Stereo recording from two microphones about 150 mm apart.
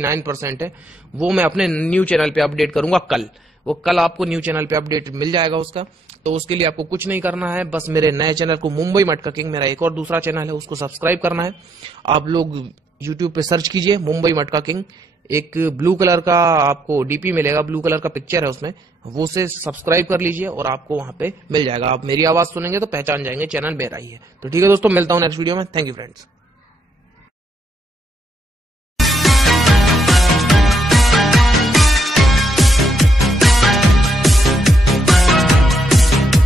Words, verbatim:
Nine percent है, वो मैं अपने न्यू चैनल पे अपडेट करूंगा कल। वो कल आपको न्यू चैनल पे अपडेट मिल जाएगा उसका। तो उसके लिए आपको कुछ नहीं करना है, बस मेरे नए चैनल को मुंबई मटका किंग, मेरा एक और दूसरा चैनल है, उसको सब्सक्राइब करना है। आप लोग यूट्यूब पे सर्च कीजिए मुंबई मटका किंग, एक ब्लू कलर का आपको डीपी मिलेगा, ब्लू कलर का पिक्चर है उसमें, वो से सब्सक्राइब कर लीजिए और आपको वहां पे मिल जाएगा। आप मेरी आवाज सुनेंगे तो पहचान जाएंगे चैनल मेरा ही है। तो ठीक है दोस्तों, मिलता हूं नेक्स्ट वीडियो में। Thank you friends.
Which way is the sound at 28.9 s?
Centre (ahead or behind).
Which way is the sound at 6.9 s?
15° right (ahead or behind).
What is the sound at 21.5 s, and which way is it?
A man's voice, 35° right (ahead or behind).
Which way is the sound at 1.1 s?
5° right (ahead or behind).